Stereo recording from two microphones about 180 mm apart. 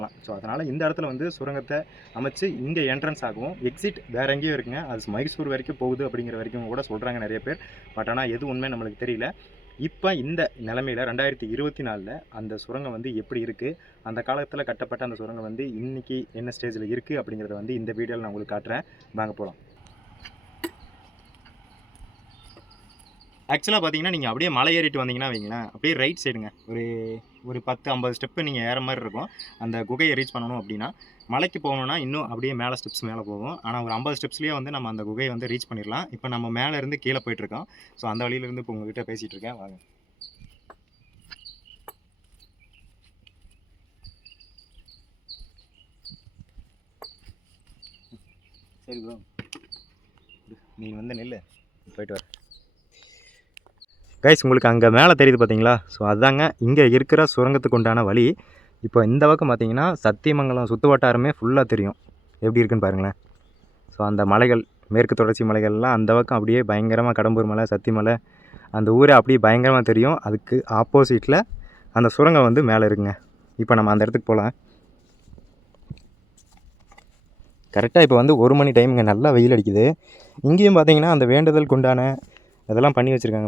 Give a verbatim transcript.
So அதனால் இந்த இடத்துல வந்து சுரங்கத்தை அமைச்சு இங்கே என்ட்ரன்ஸ் ஆகும். எக்ஸிட் வேறு எங்கேயும் இருக்குங்க, அது மைசூர் வரைக்கும் போகுது அப்படிங்கிற வரைக்கும் கூட சொல்கிறாங்க நிறைய பேர். பட் ஆனால் எது உண்மை நம்மளுக்கு தெரியல. இப்போ இந்த நிலைமையில் ரெண்டாயிரத்தி இருபத்தி நாலில் அந்த சுரங்கம் வந்து எப்படி இருக்குது, அந்த காலத்தில் கட்டப்பட்ட அந்த சுரங்கம் வந்து இன்றைக்கி என்ன ஸ்டேஜில் இருக்குது அப்படிங்கிறத வந்து இந்த வீடியோவில் நான் உங்களுக்கு காட்டுறேன். வாங்க போகலாம். ஆக்சுவலாக பார்த்தீங்கன்னா நீங்கள் அப்படியே மலை ஏறிட்டு வந்தீங்கன்னா வைங்களேன், அப்படியே ரைட் சைடுங்க ஒரு ஒரு பத்து ஐம்பது ஸ்டெப்பு நீங்கள் ஏற மாதிரி இருக்கும். அந்த குகையை ரீச் பண்ணணும் அப்படின்னா மலைக்கு போகணுன்னா இன்னும் அப்படியே மேலே ஸ்டெப்ஸ் மேலே போகும். ஆனால் ஒரு ஐம்பது ஸ்டெப்ஸ்லேயே வந்து நம்ம அந்த குகையை வந்து ரீச் பண்ணிடலாம். இப்போ நம்ம மேலே இருந்து கீழே போயிட்டுருக்கோம். ஸோ அந்த வழியிலேருந்து இப்போ உங்கள்கிட்ட பேசிகிட்டு இருக்கேன். வாங்க. சரி ப்ரோ, நீ வந்து நெல் போயிட்டு வர கைஸ். உங்களுக்கு அங்கே மேலே தெரியுது பார்த்தீங்களா? ஸோ அதுதாங்க இங்கே இருக்கிற சுரங்கத்துக்கு உண்டான வழி. இப்போ இந்த பக்கம் பார்த்தீங்கன்னா சத்தியமங்கலம் சுற்று வட்டாரமே ஃபுல்லாக தெரியும். எப்படி இருக்குன்னு பாருங்களேன். ஸோ அந்த மலைகள், மேற்கு தொடர்ச்சி மலைகள்லாம் அந்த பக்கம் அப்படியே பயங்கரமாக, கடம்பூர் மலை, சத்திமலை, அந்த ஊரே அப்படியே பயங்கரமாக தெரியும். அதுக்கு ஆப்போசிட்டில் அந்த சுரங்கம் வந்து மேலே இருக்குங்க. இப்போ நம்ம அந்த இடத்துக்கு போகலாம். கரெக்டாக இப்போ வந்து ஒரு மணி டைமுங்க, நல்லா வெயில் அடிக்குது. இங்கேயும் பார்த்தீங்கன்னா அந்த வேண்டுதலுக்கு உண்டான இதெல்லாம் பண்ணி வச்சுருக்காங்க.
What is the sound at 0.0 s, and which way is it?
Speech, 15° left (ahead or behind).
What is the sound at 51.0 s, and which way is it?
Speech, 15° left (ahead or behind).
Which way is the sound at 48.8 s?
5° left (ahead or behind).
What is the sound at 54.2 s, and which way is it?
Speech, 10° left (ahead or behind).